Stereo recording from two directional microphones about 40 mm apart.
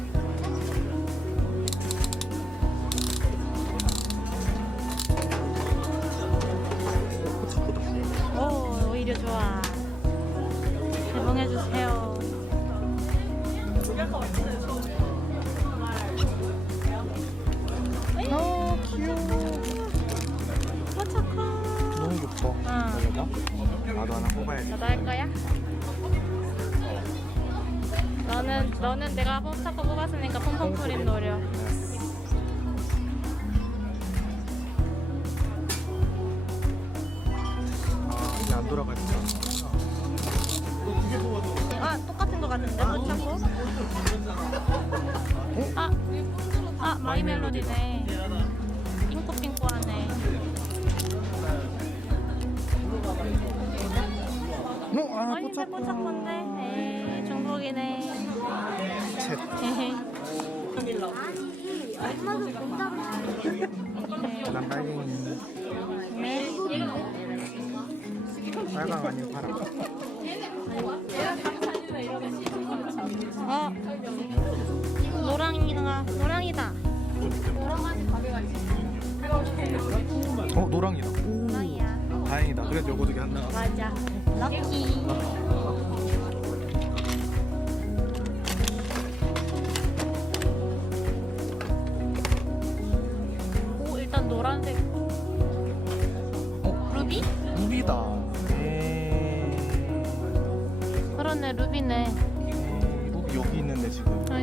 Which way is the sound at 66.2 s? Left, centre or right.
Centre.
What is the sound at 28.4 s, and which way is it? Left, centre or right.
Speech, left.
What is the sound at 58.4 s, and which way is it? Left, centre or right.
Speech, right.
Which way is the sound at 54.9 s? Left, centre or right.
Left.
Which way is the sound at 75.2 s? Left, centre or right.
Centre.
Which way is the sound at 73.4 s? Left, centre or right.
Centre.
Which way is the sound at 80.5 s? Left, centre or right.
Right.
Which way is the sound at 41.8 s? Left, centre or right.
Centre.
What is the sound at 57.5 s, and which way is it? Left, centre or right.
Music, centre.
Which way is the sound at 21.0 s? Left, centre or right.
Centre.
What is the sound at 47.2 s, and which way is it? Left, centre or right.
Speech, centre.